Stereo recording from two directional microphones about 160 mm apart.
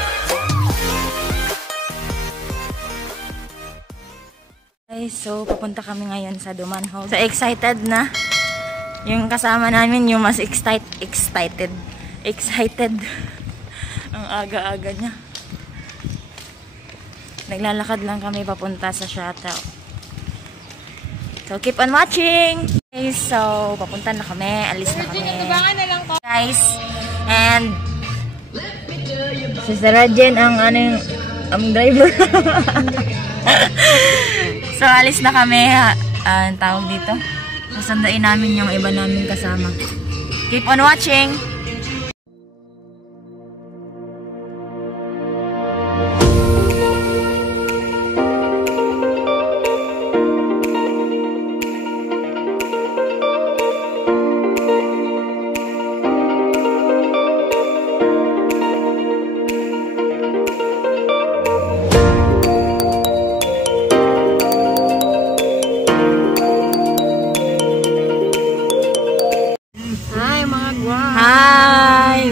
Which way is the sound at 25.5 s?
70° left (ahead or behind).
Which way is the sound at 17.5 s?
Centre (ahead or behind).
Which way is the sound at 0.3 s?
Centre (ahead or behind).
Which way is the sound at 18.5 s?
5° right (ahead or behind).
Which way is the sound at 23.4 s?
20° right (ahead or behind).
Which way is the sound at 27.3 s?
Centre (ahead or behind).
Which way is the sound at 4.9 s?
5° right (ahead or behind).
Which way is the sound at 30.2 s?
15° right (ahead or behind).